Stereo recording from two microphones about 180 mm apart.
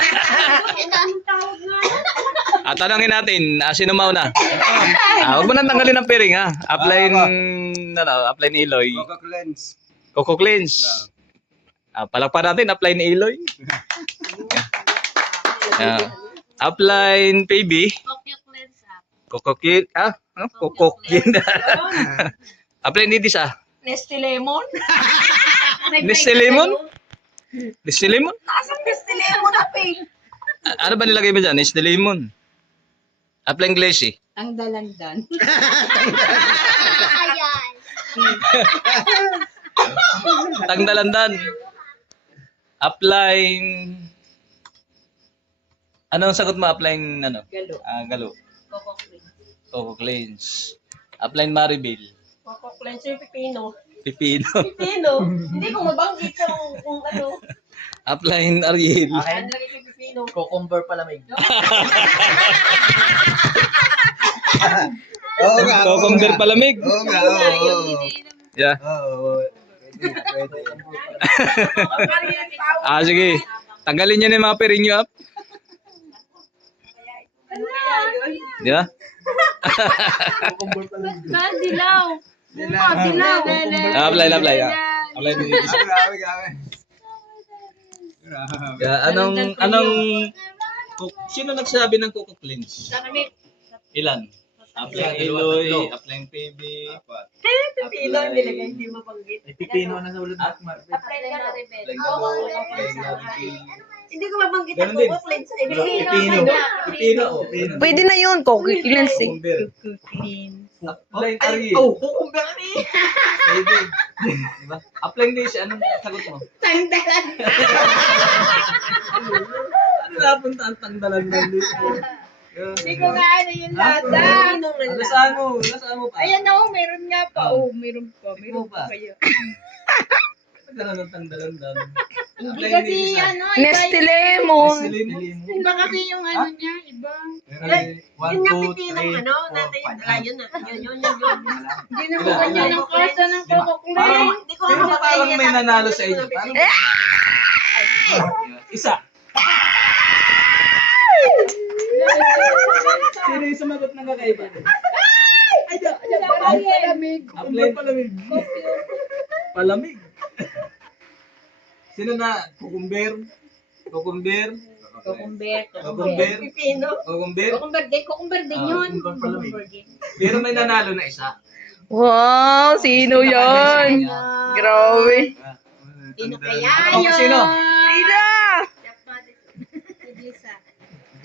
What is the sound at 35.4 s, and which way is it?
Speech, 40° left (ahead or behind).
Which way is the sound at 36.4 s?
75° left (ahead or behind).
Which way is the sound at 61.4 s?
35° right (ahead or behind).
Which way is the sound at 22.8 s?
Centre (ahead or behind).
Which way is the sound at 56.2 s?
25° right (ahead or behind).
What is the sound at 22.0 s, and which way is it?
Speech, centre (ahead or behind).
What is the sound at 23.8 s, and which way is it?
A man's voice, 10° right (ahead or behind).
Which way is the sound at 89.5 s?
Centre (ahead or behind).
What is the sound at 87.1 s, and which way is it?
Child singing, 20° left (ahead or behind).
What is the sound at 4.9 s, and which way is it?
A man's voice, 15° left (ahead or behind).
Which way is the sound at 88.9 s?
15° right (ahead or behind).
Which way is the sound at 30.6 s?
5° left (ahead or behind).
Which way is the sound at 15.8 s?
Centre (ahead or behind).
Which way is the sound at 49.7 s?
15° right (ahead or behind).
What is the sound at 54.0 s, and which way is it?
Speech, 25° right (ahead or behind).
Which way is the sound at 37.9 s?
10° left (ahead or behind).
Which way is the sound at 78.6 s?
5° left (ahead or behind).